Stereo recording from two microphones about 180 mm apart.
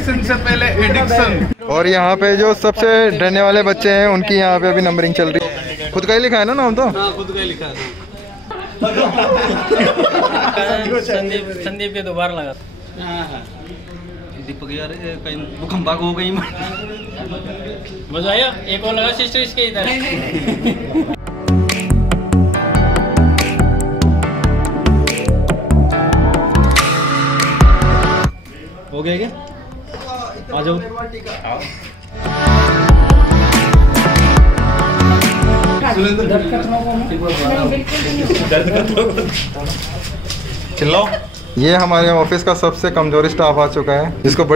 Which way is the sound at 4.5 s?
25° right (ahead or behind).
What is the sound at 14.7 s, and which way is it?
A man's voice, 10° left (ahead or behind).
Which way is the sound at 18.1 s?
30° left (ahead or behind).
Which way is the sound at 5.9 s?
Centre (ahead or behind).